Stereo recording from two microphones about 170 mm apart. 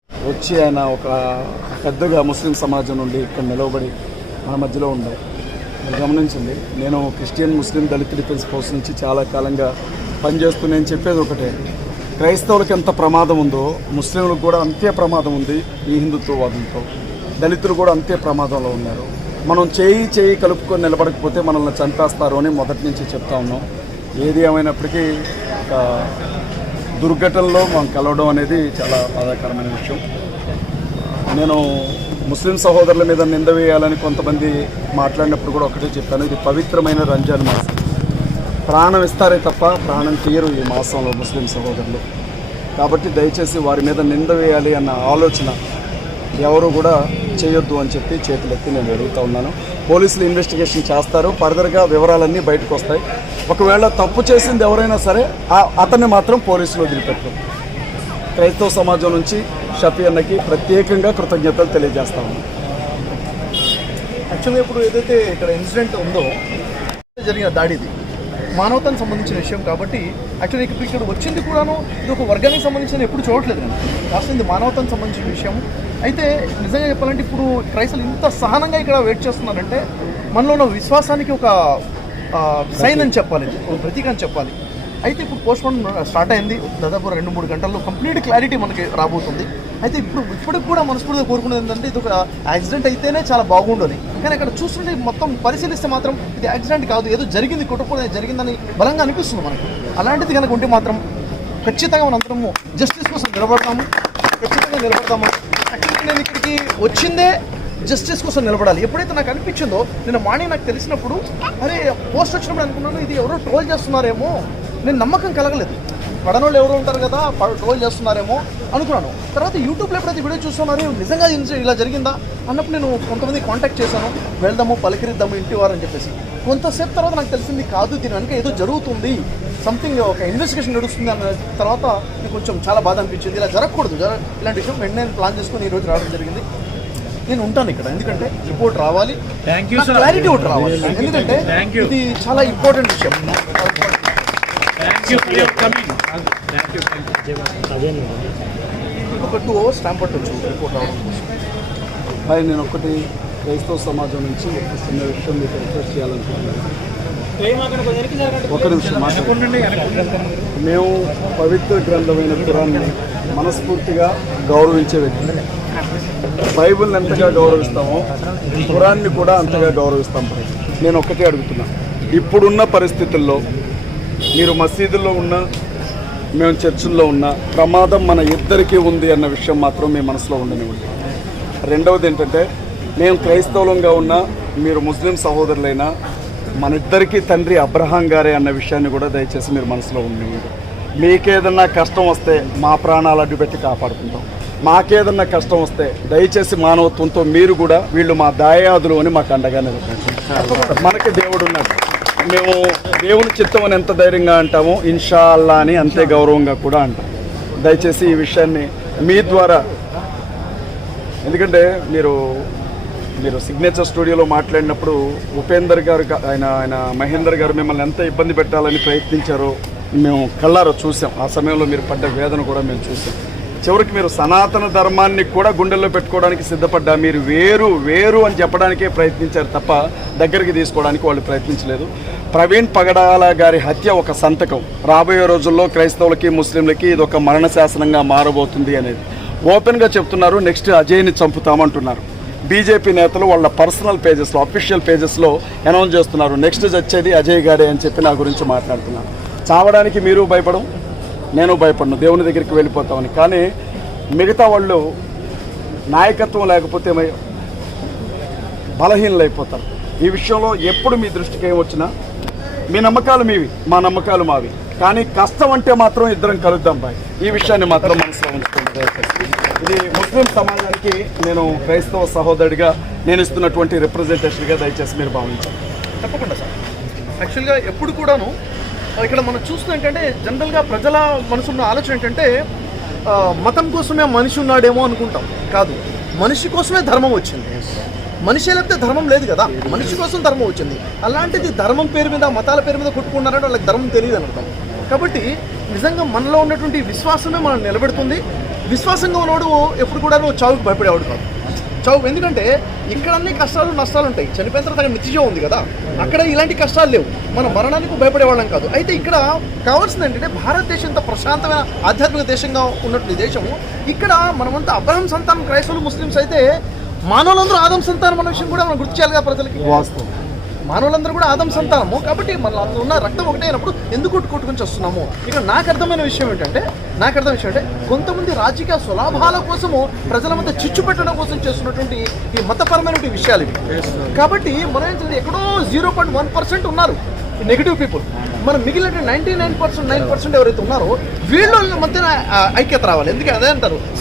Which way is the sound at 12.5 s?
5° right (ahead or behind).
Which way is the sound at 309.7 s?
20° left (ahead or behind).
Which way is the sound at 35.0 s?
25° right (ahead or behind).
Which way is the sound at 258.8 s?
15° right (ahead or behind).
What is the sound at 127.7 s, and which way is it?
Speech, 10° left (ahead or behind).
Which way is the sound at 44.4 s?
30° right (ahead or behind).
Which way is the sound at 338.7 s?
5° left (ahead or behind).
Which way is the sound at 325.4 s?
10° left (ahead or behind).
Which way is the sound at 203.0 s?
5° right (ahead or behind).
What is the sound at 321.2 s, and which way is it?
Speech, 10° left (ahead or behind).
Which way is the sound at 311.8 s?
Centre (ahead or behind).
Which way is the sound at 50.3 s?
40° right (ahead or behind).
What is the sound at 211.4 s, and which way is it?
Speech, 10° right (ahead or behind).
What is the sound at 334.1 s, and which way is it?
Speech, 10° left (ahead or behind).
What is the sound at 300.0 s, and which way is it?
Speech, 25° left (ahead or behind).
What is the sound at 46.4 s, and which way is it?
Speech, 15° right (ahead or behind).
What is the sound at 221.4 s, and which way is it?
Speech, 5° right (ahead or behind).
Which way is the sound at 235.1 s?
5° left (ahead or behind).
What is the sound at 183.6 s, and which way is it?
Speech, 15° right (ahead or behind).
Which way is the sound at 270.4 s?
40° right (ahead or behind).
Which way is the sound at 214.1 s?
10° right (ahead or behind).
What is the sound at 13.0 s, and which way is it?
Speech, 20° right (ahead or behind).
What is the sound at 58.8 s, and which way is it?
Speech, 10° right (ahead or behind).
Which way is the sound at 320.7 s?
10° left (ahead or behind).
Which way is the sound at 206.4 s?
Centre (ahead or behind).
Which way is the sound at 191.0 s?
5° right (ahead or behind).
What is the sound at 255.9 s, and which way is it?
A man's voice, 10° right (ahead or behind).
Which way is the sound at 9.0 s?
20° right (ahead or behind).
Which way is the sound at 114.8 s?
20° left (ahead or behind).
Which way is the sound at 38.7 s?
20° right (ahead or behind).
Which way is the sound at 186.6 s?
5° right (ahead or behind).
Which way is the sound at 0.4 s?
20° right (ahead or behind).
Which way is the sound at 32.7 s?
15° right (ahead or behind).